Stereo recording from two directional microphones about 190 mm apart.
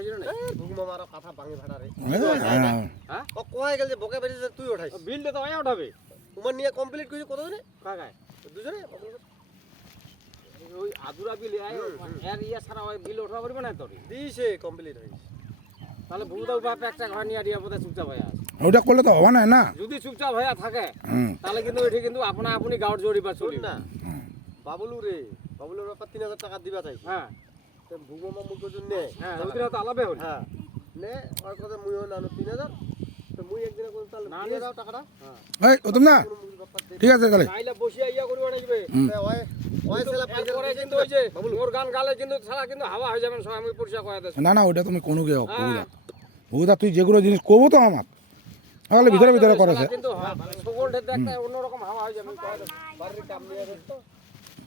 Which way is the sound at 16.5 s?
15° right (ahead or behind).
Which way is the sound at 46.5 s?
50° right (ahead or behind).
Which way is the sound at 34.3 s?
20° right (ahead or behind).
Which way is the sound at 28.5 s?
10° left (ahead or behind).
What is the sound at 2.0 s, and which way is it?
Speech, 45° right (ahead or behind).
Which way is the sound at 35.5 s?
60° right (ahead or behind).